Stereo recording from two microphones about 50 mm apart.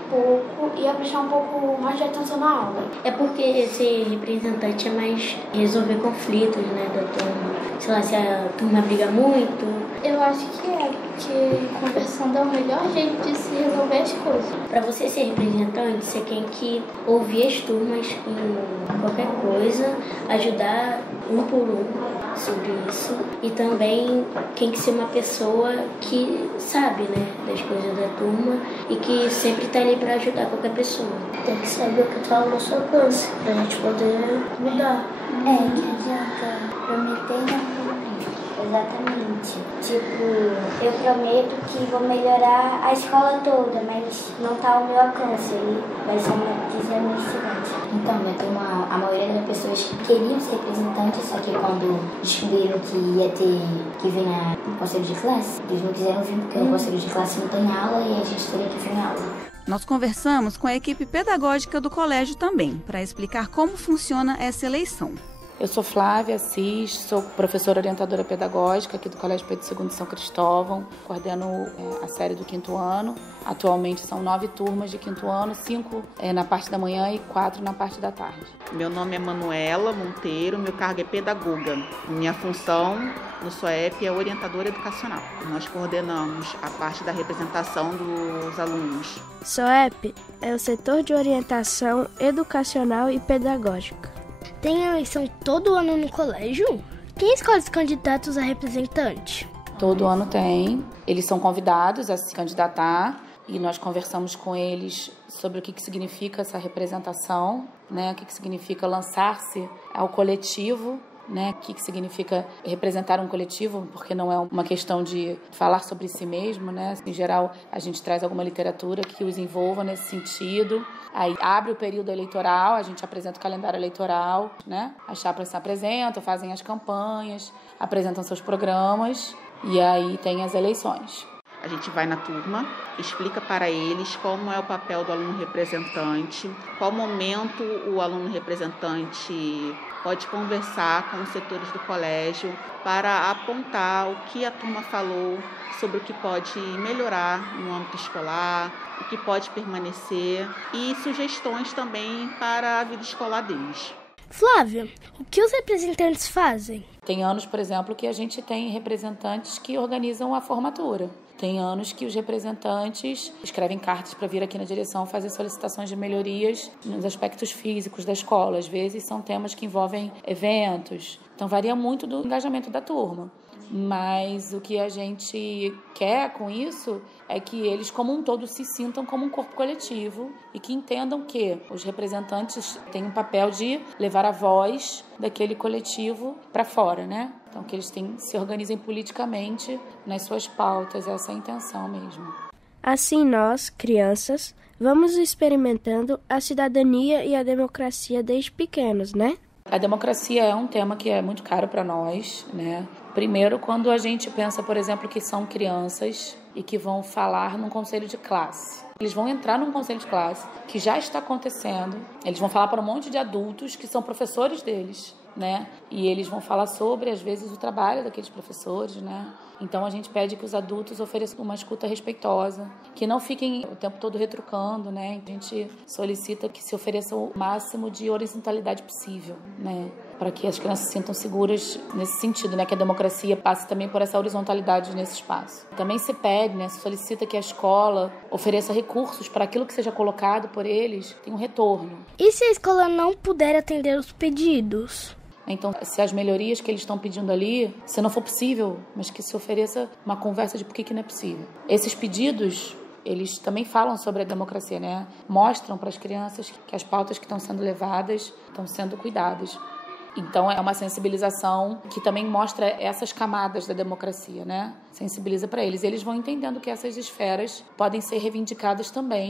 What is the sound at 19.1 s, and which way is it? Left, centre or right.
A woman's voice, left.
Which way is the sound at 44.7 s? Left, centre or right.
Right.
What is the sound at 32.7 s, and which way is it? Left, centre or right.
Speech, right.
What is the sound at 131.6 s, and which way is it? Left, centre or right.
Speech, centre.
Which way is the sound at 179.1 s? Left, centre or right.
Centre.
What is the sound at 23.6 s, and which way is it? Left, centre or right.
A woman's voice, left.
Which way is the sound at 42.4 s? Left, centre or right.
Right.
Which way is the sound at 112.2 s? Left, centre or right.
Centre.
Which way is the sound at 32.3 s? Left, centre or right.
Right.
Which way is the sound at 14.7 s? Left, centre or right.
Left.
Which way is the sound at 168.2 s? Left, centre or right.
Centre.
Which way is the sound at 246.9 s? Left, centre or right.
Centre.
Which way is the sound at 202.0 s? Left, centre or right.
Centre.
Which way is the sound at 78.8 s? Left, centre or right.
Centre.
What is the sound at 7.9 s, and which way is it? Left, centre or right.
A woman's voice, left.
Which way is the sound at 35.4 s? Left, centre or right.
Left.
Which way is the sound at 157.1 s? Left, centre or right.
Centre.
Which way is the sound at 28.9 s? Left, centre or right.
Left.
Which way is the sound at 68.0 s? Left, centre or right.
Centre.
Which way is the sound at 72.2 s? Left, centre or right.
Centre.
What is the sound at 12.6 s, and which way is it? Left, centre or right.
A woman's voice, centre.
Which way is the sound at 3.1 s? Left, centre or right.
Left.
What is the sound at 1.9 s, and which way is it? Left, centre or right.
A woman's voice, right.